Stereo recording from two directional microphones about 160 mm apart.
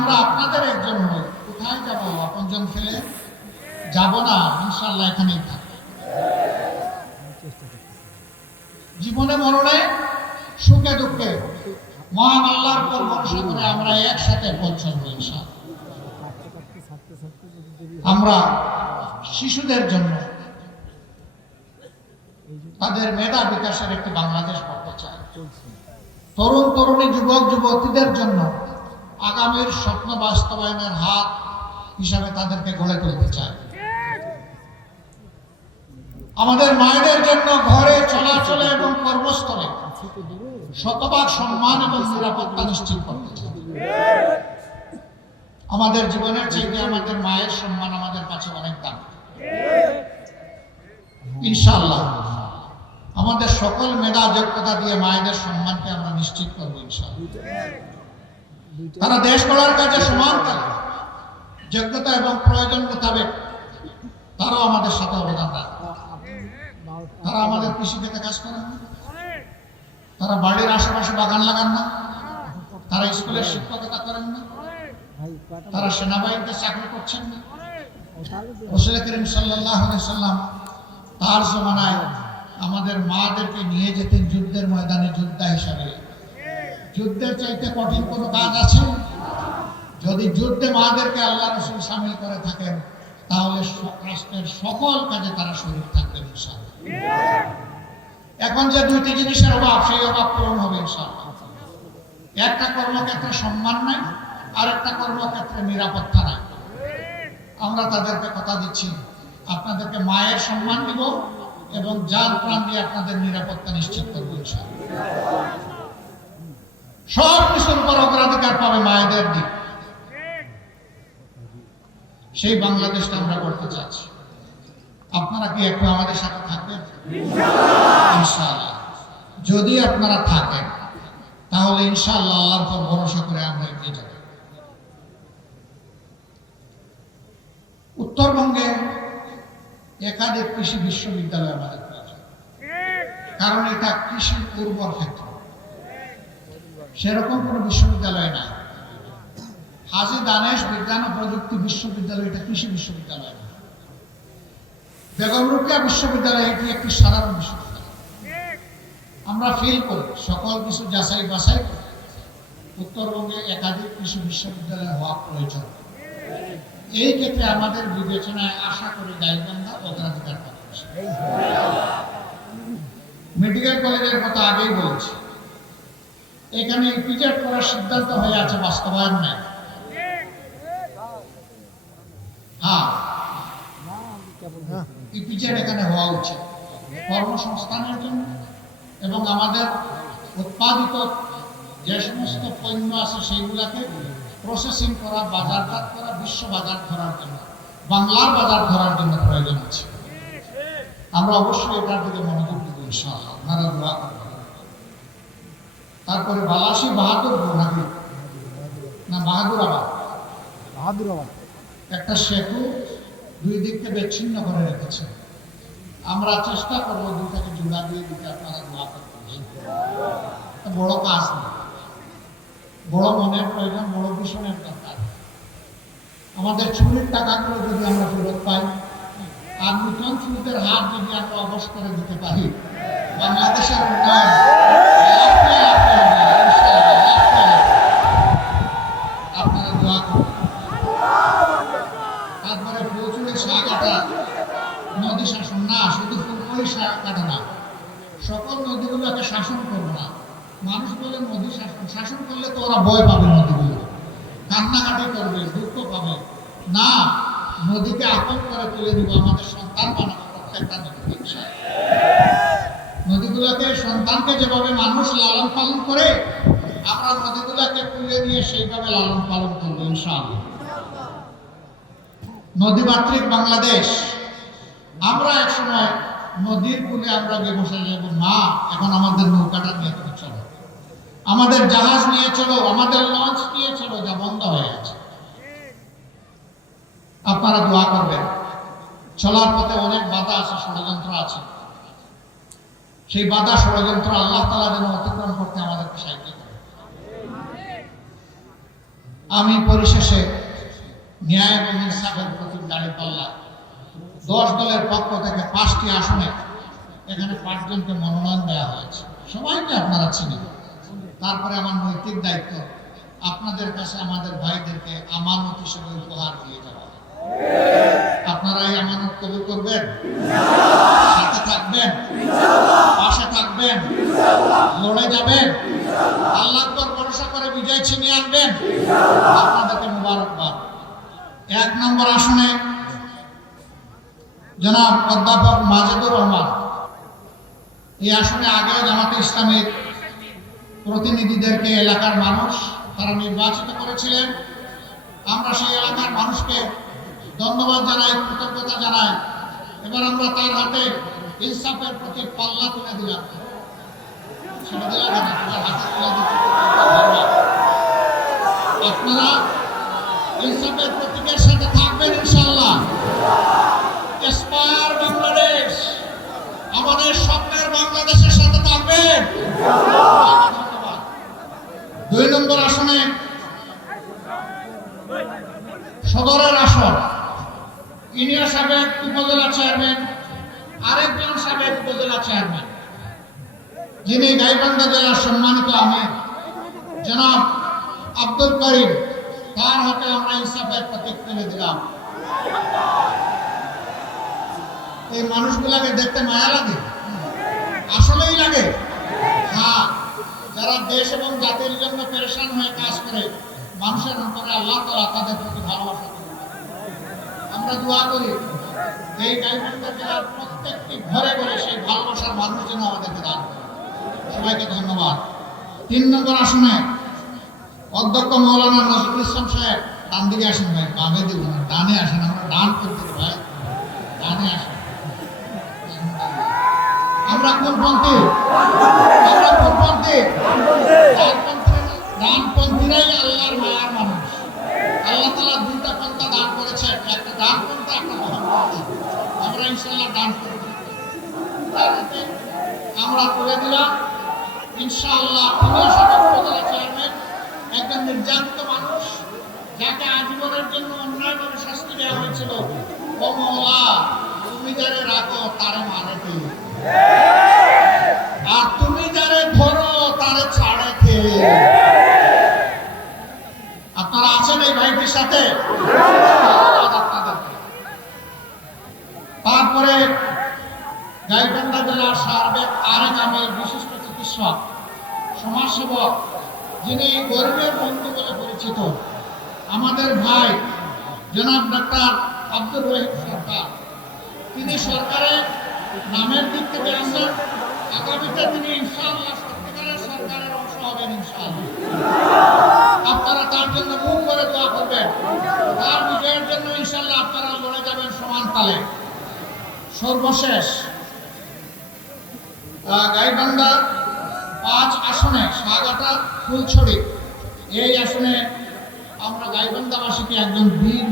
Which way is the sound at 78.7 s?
30° left (ahead or behind).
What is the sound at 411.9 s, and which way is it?
Speech, 30° left (ahead or behind).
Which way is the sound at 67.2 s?
30° left (ahead or behind).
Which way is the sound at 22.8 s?
30° left (ahead or behind).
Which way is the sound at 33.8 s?
5° left (ahead or behind).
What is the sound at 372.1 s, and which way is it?
A man's voice, 30° left (ahead or behind).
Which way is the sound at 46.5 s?
30° left (ahead or behind).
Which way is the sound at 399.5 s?
30° left (ahead or behind).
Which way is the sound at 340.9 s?
30° left (ahead or behind).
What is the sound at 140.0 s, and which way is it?
A man's voice, 30° left (ahead or behind).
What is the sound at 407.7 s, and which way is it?
Speech, 30° left (ahead or behind).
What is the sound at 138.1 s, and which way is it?
A woman's voice, 30° left (ahead or behind).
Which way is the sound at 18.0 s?
30° left (ahead or behind).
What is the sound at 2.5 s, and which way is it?
A man's voice, 30° left (ahead or behind).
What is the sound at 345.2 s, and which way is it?
A man's voice, 30° left (ahead or behind).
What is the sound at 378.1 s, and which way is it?
A man's voice, 30° left (ahead or behind).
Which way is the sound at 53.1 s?
30° left (ahead or behind).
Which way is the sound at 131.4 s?
30° left (ahead or behind).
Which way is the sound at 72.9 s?
30° left (ahead or behind).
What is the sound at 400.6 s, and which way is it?
Speech, 25° left (ahead or behind).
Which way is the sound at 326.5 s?
30° left (ahead or behind).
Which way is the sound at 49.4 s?
15° left (ahead or behind).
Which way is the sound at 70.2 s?
30° left (ahead or behind).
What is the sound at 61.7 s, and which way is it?
A man's voice, 30° left (ahead or behind).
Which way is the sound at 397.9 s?
30° left (ahead or behind).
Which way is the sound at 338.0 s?
30° left (ahead or behind).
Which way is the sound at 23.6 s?
30° left (ahead or behind).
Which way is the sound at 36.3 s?
30° left (ahead or behind).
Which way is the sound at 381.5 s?
30° left (ahead or behind).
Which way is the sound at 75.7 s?
30° left (ahead or behind).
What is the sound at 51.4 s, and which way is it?
A man's voice, 30° left (ahead or behind).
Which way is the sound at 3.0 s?
10° right (ahead or behind).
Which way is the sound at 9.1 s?
30° left (ahead or behind).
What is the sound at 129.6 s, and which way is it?
A man's voice, 30° left (ahead or behind).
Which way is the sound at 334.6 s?
30° left (ahead or behind).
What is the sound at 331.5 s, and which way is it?
A man's voice, 30° left (ahead or behind).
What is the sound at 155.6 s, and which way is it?
A man's voice, 30° left (ahead or behind).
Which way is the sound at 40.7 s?
30° left (ahead or behind).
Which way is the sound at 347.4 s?
30° left (ahead or behind).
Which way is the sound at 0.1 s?
30° left (ahead or behind).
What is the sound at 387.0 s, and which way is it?
A man's voice, 30° left (ahead or behind).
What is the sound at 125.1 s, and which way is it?
A man's voice, 30° left (ahead or behind).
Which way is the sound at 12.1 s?
30° left (ahead or behind).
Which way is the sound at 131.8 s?
30° left (ahead or behind).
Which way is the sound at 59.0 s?
30° left (ahead or behind).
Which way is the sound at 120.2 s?
5° left (ahead or behind).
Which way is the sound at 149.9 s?
30° left (ahead or behind).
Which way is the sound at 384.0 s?
30° left (ahead or behind).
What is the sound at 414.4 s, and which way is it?
Speech, 30° left (ahead or behind).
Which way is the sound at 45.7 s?
30° left (ahead or behind).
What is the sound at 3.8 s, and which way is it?
A man's voice, 30° left (ahead or behind).